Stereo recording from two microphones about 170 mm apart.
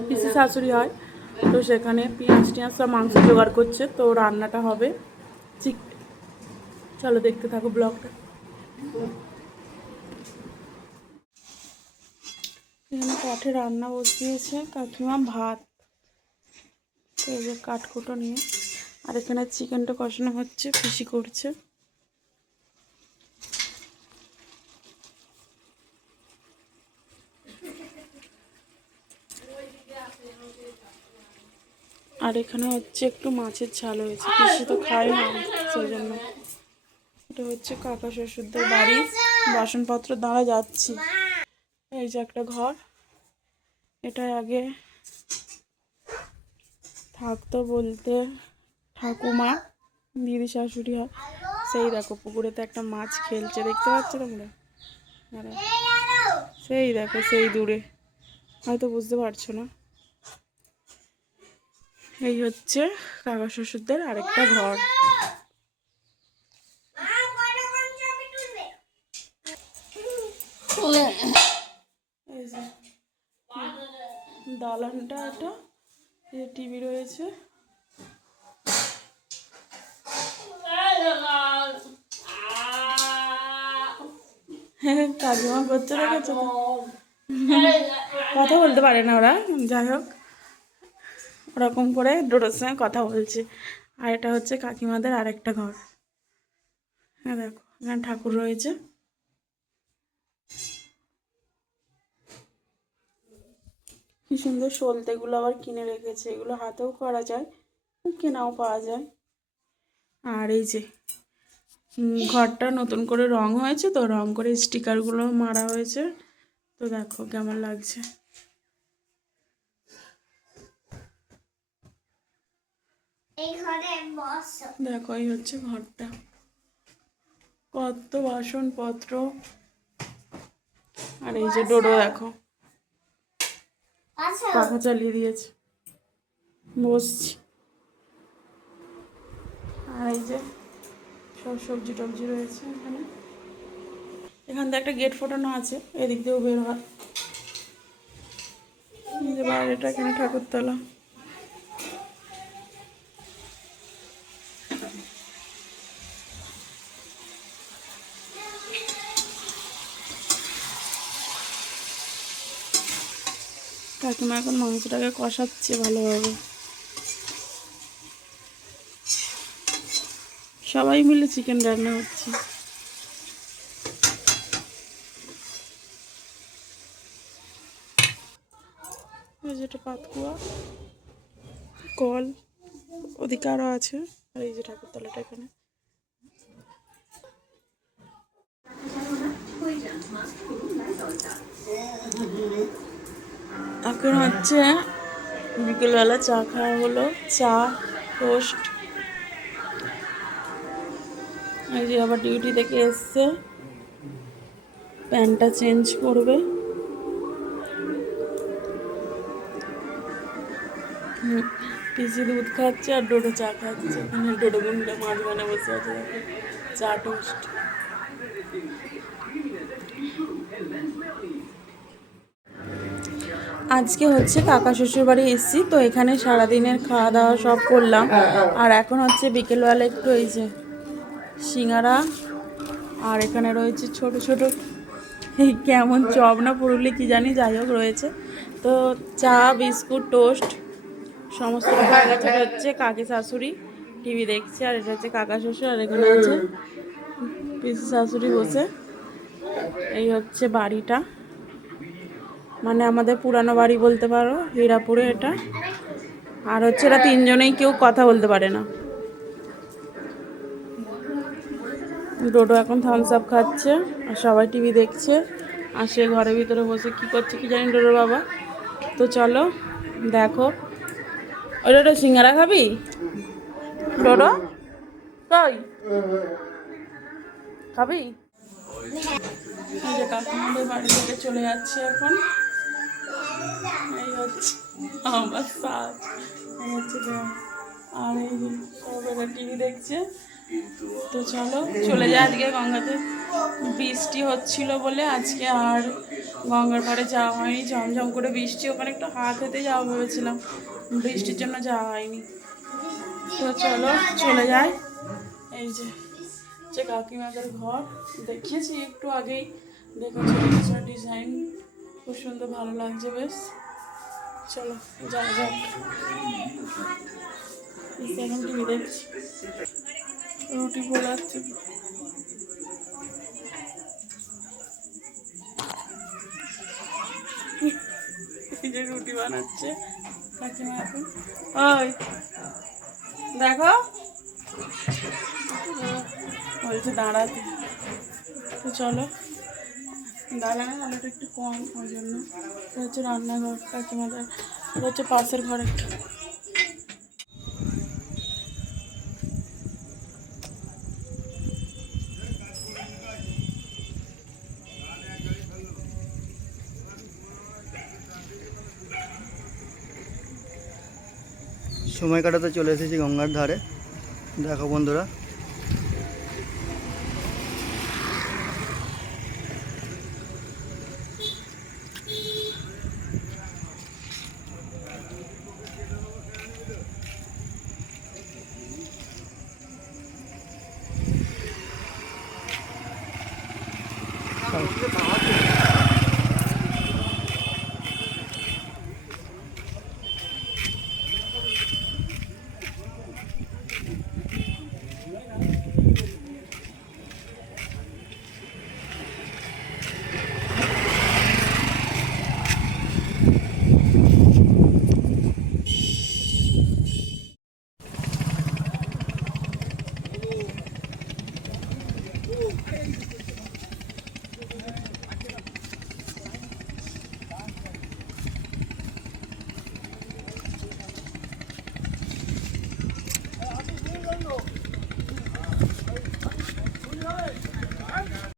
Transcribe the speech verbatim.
পিসি শাশুড়ি হয়, তো সেখানে পেঁয়াজ টিয়াজ সব মাংস জোগাড় করছে, তো রান্নাটা হবে চিক। চলো দেখতে থাকো ব্লগটা। এখানে কাঠে রান্না বসিয়েছে কাকিমা, ভাত, তো এই যে কাঠকুটো নিয়ে, আর এখানে চিকেনটা কষানো হচ্ছে, পিসি করছে। আর এখানে হচ্ছে একটু মাছের ঝাল হয়েছে, পিসি তো খায় না সেই জন্য। এটা হচ্ছে কাকা শ্বশুরদের বাড়ি, বাসনপত্র দ্বারা যাচ্ছি। এই যে একটা ঘর, এটা আগে থাকতো বলতে ঠাকুমা, দিদি শাশুড়ি হয়। সেই দেখো পুকুরেতে একটা মাছ খেলছে, দেখতে পাচ্ছ তোমরা? সেই দেখো সেই দূরে, হয়তো বুঝতে পারছো না। এই হচ্ছে কাকা শ্বশুরদের আরেকটা ঘর। এই যে দালানটা, এটা টিভি রয়েছে। কাকিমা করছে, দেখেছো তো? কথা বলতে পারে না ওরা, যাই হোক ওরকম করে ডোডোর সঙ্গে কথা বলছে। আর এটা হচ্ছে কাকিমাদের আরেকটা ঘর। হ্যাঁ দেখো এখানে ঠাকুর রয়েছে। কি সুন্দর সলতেগুলো আবার কিনে রেখেছে, এগুলো হাতেও করা যায়, কেনাও পাওয়া যায়। আর এই যে ঘরটা নতুন করে রং হয়েছে, তো রং করে স্টিকারগুলো মারা হয়েছে, তো দেখো কেমন লাগছে। দেখো এই হচ্ছে ঘরটা, কত বাসনপত্র। আর এই যে ডোডো দেখো পাখা চালিয়ে দিয়েছে, বসছি। আর এই যে সব সবজি টবজি রয়েছে এখানে। এখান থেকে একটা গেট ফোটানো আছে, এদিক দিয়েও বের হয়। এই যে বাইরেটা এখানে ঠাকুরতলা। কাকিমা এখন মাংসটাকে কষাচ্ছে ভালোভাবে। সবাই মিলে চিকেন রান্না হচ্ছে। এই যেটা পাতকুয়া কল, ওদিকে আরও আছে। আর এই যে ঠাকুরতলাটা এখানে। এখন হচ্ছে বিকেলবেলা চা খাওয়া হলো, চা টোস্ট। এই যে আবার ডিউটি থেকে এসছে, প্যান্টটা চেঞ্জ করবে। পিসি দুধ খাচ্ছে আর ডোডো চা খাচ্ছে। এখানে ডোডো গুন্ডা মাঝখানে বসে আছে, চা টোস্ট। আজকে হচ্ছে কাকা শ্বশুর বাড়ি এসেছি, তো এখানে সারাদিনের খাওয়া দাওয়া সব করলাম। আর এখন হচ্ছে বিকেলবেলা একটু এই যে সিঙ্গারা, আর এখানে রয়েছে ছোট ছোট এই কেমন চপ না পুরুলি কি জানি, যাই হোক রয়েছে। তো চা, বিস্কুট, টোস্ট সমস্ত কাছে হচ্ছে কাকি শাশুড়ি টিভি দেখছে, আর এটা হচ্ছে কাকা শ্বশুর, আর এখানে আছে পিসি শাশুড়ি বসে। এই হচ্ছে বাড়িটা, মানে আমাদের পুরানো বাড়ি বলতে পারো, হীরাপুরে এটা। আর হচ্ছে এরা তিনজনেই কেউ কথা বলতে পারে না। ডোডো এখন থামস আপ খাচ্ছে, আর সবাই টিভি দেখছে। আর সে ঘরের ভিতরে বসে কি করছে কি জানি ডোডোর বাবা। তো চলো দেখো। ওই ডোডো সিঙ্গারা খাবি? ডোডো কই খাবি? কাকিমাদের বাড়ি থেকে চলে যাচ্ছে এখন। এই হচ্ছে আমার সাজ, এই হচ্ছে আর এই সবাই টিভি দেখছে। তো চলো চলে যায়। আজকে গঙ্গাতে বৃষ্টি হচ্ছিল বলে আজকে আর গঙ্গার পাড়ে যাওয়া হয়নি। ঝমঝম করে বৃষ্টি, ওখানে একটু হাত হেঁটে যাওয়া ভেবেছিলাম, বৃষ্টির জন্য যাওয়া হয়নি। তো চলো চলে যায়। এই যে যে কাকিমাদের ঘর দেখিয়েছি একটু আগেই, দেখো ছোটো ছোটো ডিজাইন, খুব সুন্দর, ভালো লাগছে বেশ। চলো যাওয়া যাক। এখন টিভি দেখছি, রুটি পোলাচ্ছে। এই যে রুটি বানাচ্ছে কাকিমা এখন। ওই দেখো বলছে দাঁড়াতে। তো চলো দাঁড়ানো আলোটা একটু কম, ওই জন্য। এটা হচ্ছে রান্নাঘর কাকিমাদের, এটা হচ্ছে পাশের ঘর একটা। সময় কাটাতে চলে এসেছি গঙ্গার ধারে। দেখো বন্ধুরা,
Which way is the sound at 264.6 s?
20° right (ahead or behind).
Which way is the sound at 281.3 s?
Centre (ahead or behind).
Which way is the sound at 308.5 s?
25° right (ahead or behind).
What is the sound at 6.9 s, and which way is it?
Speech, 10° right (ahead or behind).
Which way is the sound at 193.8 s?
10° left (ahead or behind).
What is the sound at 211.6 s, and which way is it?
Speech, centre (ahead or behind).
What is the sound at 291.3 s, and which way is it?
A woman's voice, centre (ahead or behind).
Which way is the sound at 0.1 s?
10° right (ahead or behind).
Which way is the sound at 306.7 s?
10° right (ahead or behind).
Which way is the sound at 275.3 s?
25° left (ahead or behind).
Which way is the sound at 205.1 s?
55° right (ahead or behind).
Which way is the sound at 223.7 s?
Centre (ahead or behind).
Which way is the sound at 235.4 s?
10° right (ahead or behind).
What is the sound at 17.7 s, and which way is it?
Speech, centre (ahead or behind).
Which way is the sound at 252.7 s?
10° right (ahead or behind).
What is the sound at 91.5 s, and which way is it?
Speech, 30° left (ahead or behind).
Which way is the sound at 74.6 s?
5° right (ahead or behind).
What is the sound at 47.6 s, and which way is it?
Speech, 35° left (ahead or behind).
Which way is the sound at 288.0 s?
30° right (ahead or behind).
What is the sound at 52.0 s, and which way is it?
Speech, 10° right (ahead or behind).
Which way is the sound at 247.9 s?
20° left (ahead or behind).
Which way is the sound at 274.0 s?
10° left (ahead or behind).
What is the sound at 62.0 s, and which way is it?
Speech, 10° left (ahead or behind).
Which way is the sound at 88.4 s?
50° left (ahead or behind).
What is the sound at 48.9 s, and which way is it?
Speech, 35° left (ahead or behind).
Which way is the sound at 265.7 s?
10° right (ahead or behind).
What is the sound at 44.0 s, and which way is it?
Speech, 5° left (ahead or behind).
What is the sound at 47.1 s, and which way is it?
Speech, 40° left (ahead or behind).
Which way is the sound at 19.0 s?
25° left (ahead or behind).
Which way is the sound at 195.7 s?
5° left (ahead or behind).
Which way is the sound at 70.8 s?
35° left (ahead or behind).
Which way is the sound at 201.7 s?
10° right (ahead or behind).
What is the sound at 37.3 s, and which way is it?
Speech, centre (ahead or behind).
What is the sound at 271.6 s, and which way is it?
A woman's voice, 40° left (ahead or behind).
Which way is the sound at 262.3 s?
10° right (ahead or behind).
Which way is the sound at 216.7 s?
10° left (ahead or behind).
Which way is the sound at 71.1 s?
50° left (ahead or behind).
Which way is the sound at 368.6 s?
30° right (ahead or behind).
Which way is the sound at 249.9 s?
5° right (ahead or behind).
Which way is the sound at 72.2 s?
15° right (ahead or behind).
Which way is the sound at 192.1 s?
15° left (ahead or behind).